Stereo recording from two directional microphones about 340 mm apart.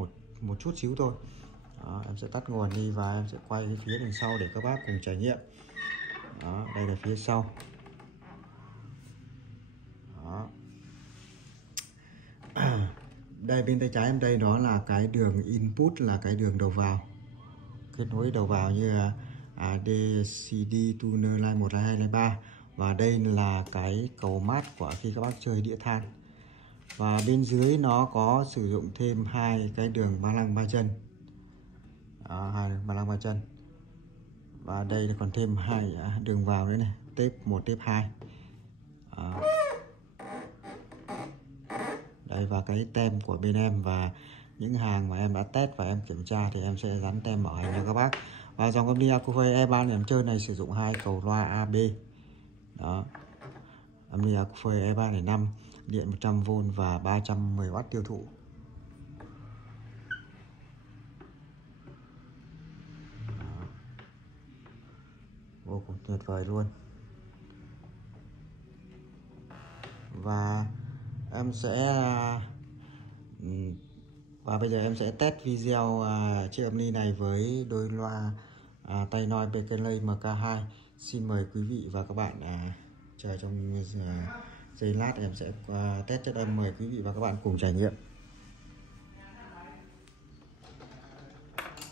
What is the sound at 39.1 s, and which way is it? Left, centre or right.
Dog, centre.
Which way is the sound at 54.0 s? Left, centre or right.
Centre.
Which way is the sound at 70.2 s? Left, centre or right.
Centre.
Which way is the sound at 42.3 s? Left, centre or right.
Centre.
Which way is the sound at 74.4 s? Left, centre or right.
Centre.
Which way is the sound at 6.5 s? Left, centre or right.
Centre.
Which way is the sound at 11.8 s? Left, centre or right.
Right.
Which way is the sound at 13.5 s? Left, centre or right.
Right.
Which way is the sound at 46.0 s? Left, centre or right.
Centre.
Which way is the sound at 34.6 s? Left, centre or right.
Centre.